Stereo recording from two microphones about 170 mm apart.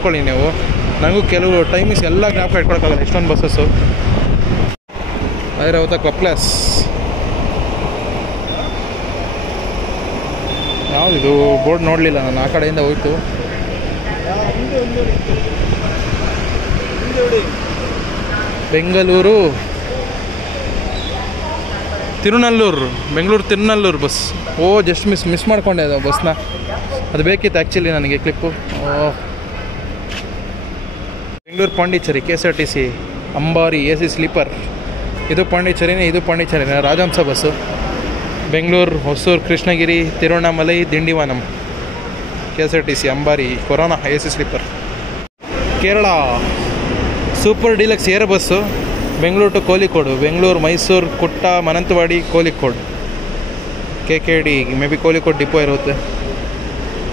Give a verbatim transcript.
ಇಟ್ಕೊಳ್ಳಿ ನೀವು. ನನಗೂ ಕೆಲವು ಟೈಮಿಂಗ್ಸ್ ಎಲ್ಲ ಜ್ಞಾಪಕ ಇಟ್ಕೊಳಕ್ಕಾಗಲ್ಲ, ಎಷ್ಟೊಂದು ಬಸ್ಸಸ್ಸು. ಐರಾವತ ಕ್ಲಬ್ ಯಾವುದಿದು ಬೋರ್ಡ್ ನೋಡಲಿಲ್ಲ ನಾನು, ಆ ಕಡೆಯಿಂದ ಹೋಯ್ತು. ಬೆಂಗಳೂರು ತಿರುನಲ್ಲೂರು, ಬೆಂಗಳೂರು ತಿರುನಲ್ಲೂರು ಬಸ್. ಓ ಜಸ್ಟ್ ಮಿಸ್ ಮಿಸ್ ಮಾಡ್ಕೊಂಡೆ ಅದು ಬಸ್ನ, ಅದು ಬೇಕಿತ್ತು ಆ್ಯಕ್ಚುಲಿ ನನಗೆ ಕ್ಲಿಪ್ಪು. ಓ Bengaluru Pondicherry K S R T C ಅಂಬಾರಿ ಎ ಸಿ ಸ್ಲೀಪರ್. ಇದು ಪಾಂಡಿಚೇರಿನೇ, ಇದು ಪಾಂಡಿಚೇರಿನೇ Rajahamsa bus. Bengaluru, Hosur, Krishnagiri, Tiruvannamalai, ದಿಂಡಿವನಂ K S R T C ಅಂಬಾರಿ corona A C sleeper. Kerala super deluxe air bus, Bengaluru to Kozhikode, Bengaluru, Mysuru, Kutta, ಮನಂತವಾಡಿ, Kozhikode, K K D may be Kozhikode depot ಇರುತ್ತೆ.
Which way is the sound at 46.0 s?
15° right (ahead or behind).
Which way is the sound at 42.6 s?
5° right (ahead or behind).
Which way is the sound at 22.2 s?
10° right (ahead or behind).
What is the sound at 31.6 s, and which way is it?
Speech, 10° right (ahead or behind).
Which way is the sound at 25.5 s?
35° right (ahead or behind).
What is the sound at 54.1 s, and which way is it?
Speech, 5° right (ahead or behind).